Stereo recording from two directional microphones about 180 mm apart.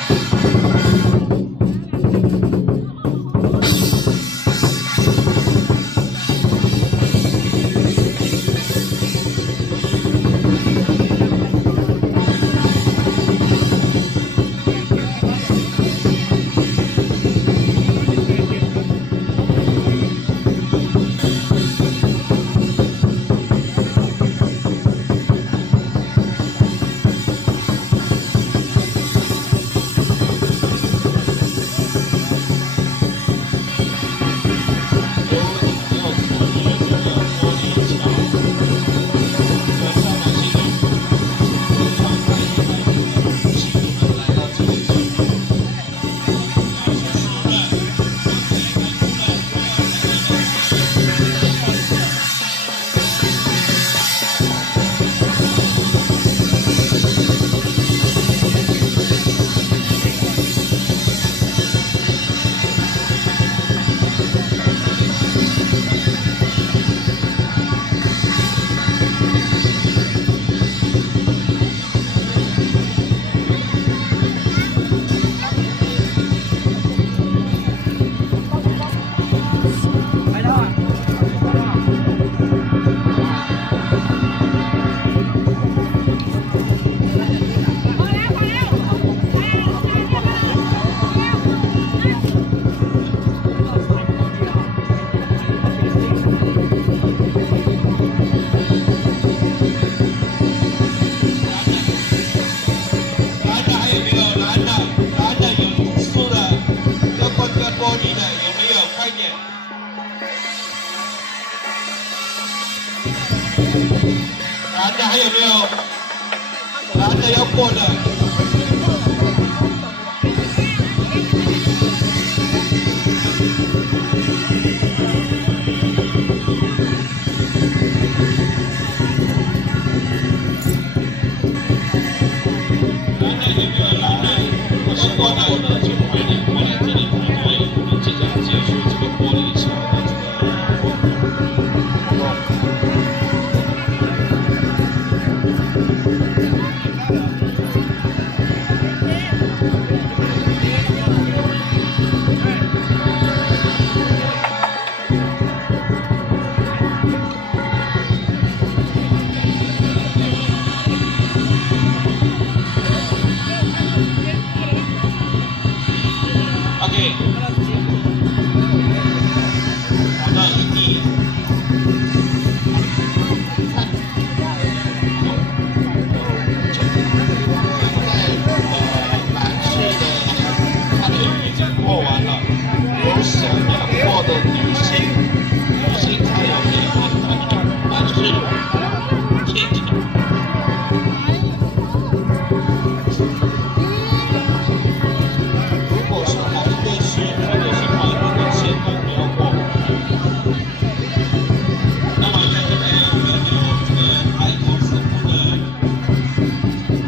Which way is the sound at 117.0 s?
20° left (ahead or behind).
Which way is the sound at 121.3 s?
20° left (ahead or behind).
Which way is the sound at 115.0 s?
25° left (ahead or behind).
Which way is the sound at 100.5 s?
15° left (ahead or behind).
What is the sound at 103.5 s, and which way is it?
Music, 15° left (ahead or behind).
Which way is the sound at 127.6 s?
15° left (ahead or behind).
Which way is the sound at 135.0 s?
25° left (ahead or behind).